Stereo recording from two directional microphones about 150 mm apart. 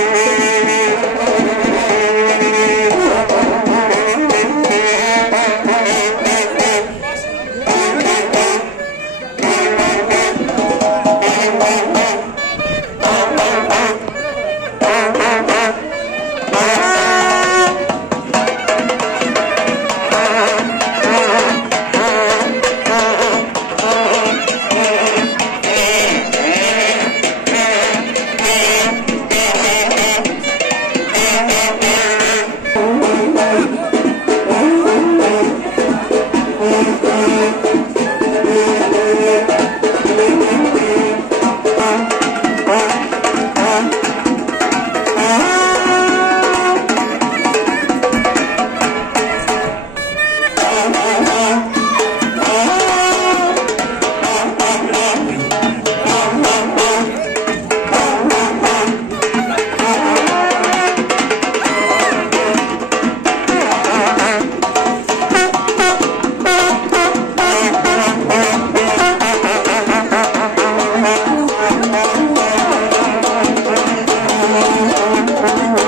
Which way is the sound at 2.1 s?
70° right (ahead or behind).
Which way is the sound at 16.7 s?
5° left (ahead or behind).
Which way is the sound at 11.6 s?
40° right (ahead or behind).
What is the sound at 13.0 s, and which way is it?
Insect, 25° right (ahead or behind).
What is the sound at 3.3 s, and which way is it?
Music, 90° right.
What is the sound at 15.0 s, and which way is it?
Music, 5° right (ahead or behind).